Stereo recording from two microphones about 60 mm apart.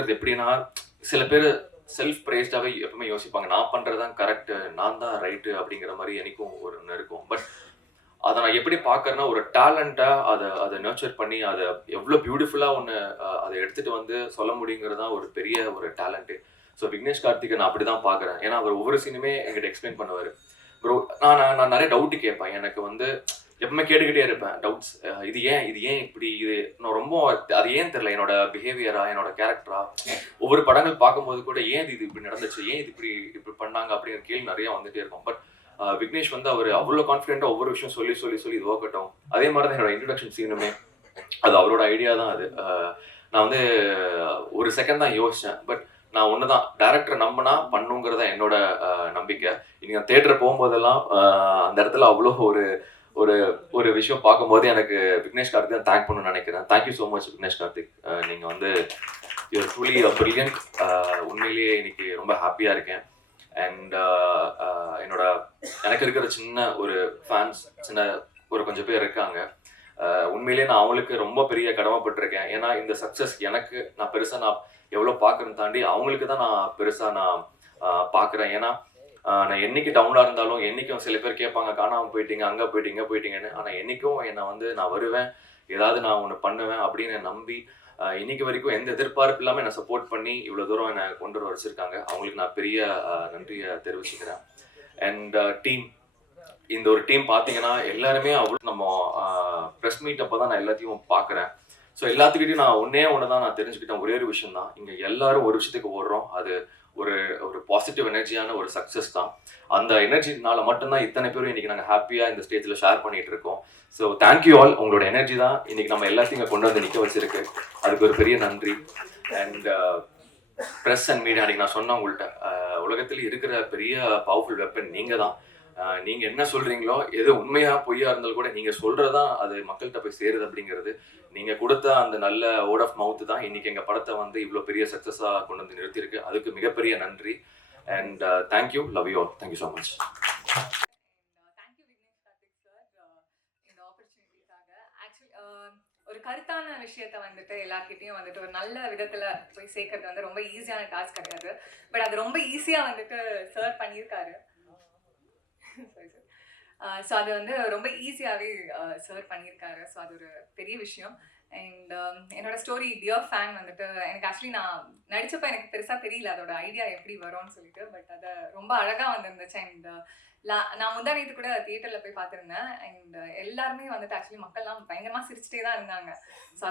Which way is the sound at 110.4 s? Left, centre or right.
Right.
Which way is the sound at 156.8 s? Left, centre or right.
Right.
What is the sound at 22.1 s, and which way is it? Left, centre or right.
Speech, right.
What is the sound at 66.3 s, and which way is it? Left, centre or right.
Speech, right.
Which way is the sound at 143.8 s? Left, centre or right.
Right.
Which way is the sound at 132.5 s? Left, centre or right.
Right.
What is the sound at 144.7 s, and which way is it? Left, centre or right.
Speech, right.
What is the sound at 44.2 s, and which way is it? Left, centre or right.
Speech, right.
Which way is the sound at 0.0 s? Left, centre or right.
Right.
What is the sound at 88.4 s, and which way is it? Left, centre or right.
Speech, right.